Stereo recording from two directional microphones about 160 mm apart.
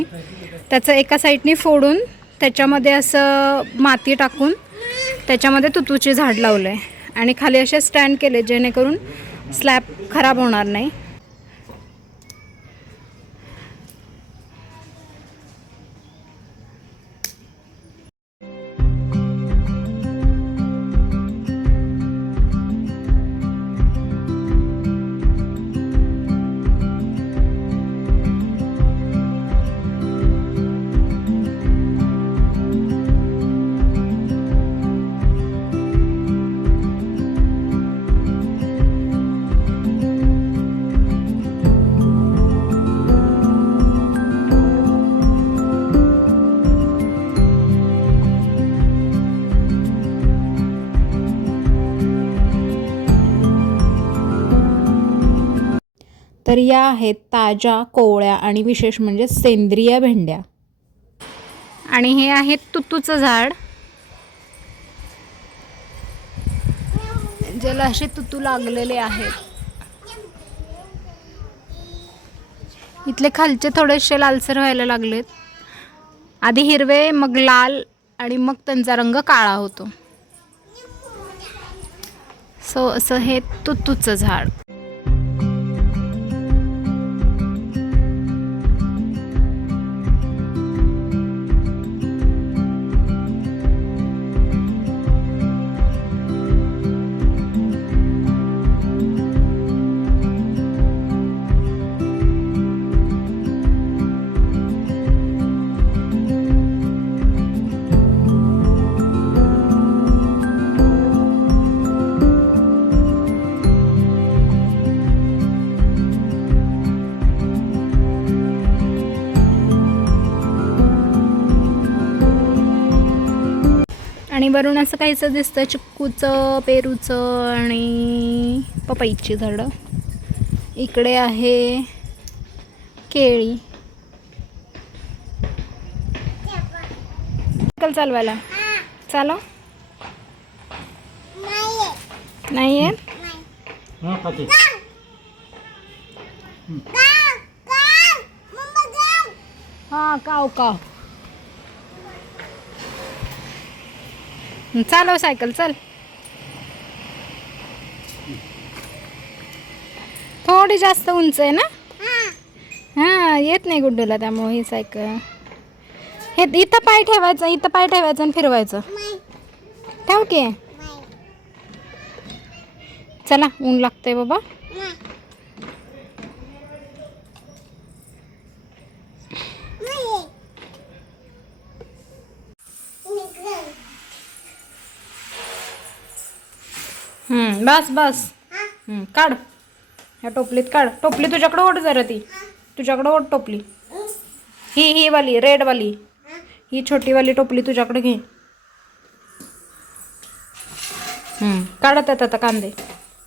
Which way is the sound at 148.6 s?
25° left (ahead or behind).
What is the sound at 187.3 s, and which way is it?
A woman's voice, 10° left (ahead or behind).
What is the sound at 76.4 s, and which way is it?
Speech, 15° left (ahead or behind).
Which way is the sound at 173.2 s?
20° left (ahead or behind).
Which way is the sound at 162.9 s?
20° left (ahead or behind).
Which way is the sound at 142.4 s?
10° left (ahead or behind).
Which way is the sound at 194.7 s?
10° left (ahead or behind).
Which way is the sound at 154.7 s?
20° left (ahead or behind).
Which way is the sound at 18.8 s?
Centre (ahead or behind).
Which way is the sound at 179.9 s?
20° left (ahead or behind).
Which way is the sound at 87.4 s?
Centre (ahead or behind).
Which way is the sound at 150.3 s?
50° left (ahead or behind).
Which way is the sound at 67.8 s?
5° right (ahead or behind).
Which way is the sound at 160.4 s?
20° left (ahead or behind).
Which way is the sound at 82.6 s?
20° left (ahead or behind).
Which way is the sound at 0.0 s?
10° left (ahead or behind).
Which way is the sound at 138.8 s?
10° left (ahead or behind).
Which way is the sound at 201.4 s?
10° left (ahead or behind).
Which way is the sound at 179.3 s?
20° left (ahead or behind).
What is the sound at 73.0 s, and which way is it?
Speech, 15° left (ahead or behind).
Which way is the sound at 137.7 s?
5° left (ahead or behind).